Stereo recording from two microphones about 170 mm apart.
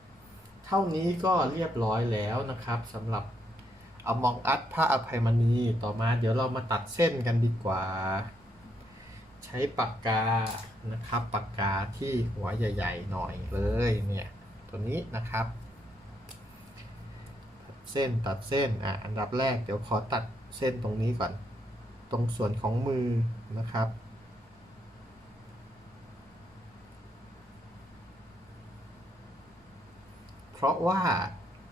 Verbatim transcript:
เท่านี้ก็เรียบร้อยแล้วนะครับสำหรับAmong Us พระอภัยมณีต่อมาเดี๋ยวเรามาตัดเส้นกันดีกว่าใช้ปากกานะครับปากกาที่หัวใหญ่ๆหน่อยเลยเนี่ยตัวนี้นะครับตัดเส้นตัดเส้นอ่ะอันดับแรกเดี๋ยวขอตัดเส้นตรงนี้ก่อนตรงส่วนของมือนะครับเพราะว่า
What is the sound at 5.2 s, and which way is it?
Speech, 25° right (ahead or behind).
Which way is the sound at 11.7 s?
15° right (ahead or behind).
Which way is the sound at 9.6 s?
20° right (ahead or behind).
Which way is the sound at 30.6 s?
20° right (ahead or behind).